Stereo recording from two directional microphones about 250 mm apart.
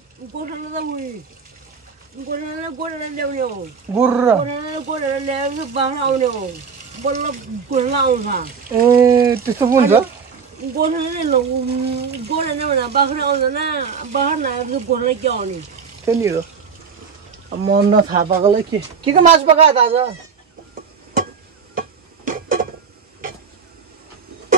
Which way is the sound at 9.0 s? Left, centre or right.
Centre.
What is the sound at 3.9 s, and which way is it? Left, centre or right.
Speech, centre.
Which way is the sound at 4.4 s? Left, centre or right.
Right.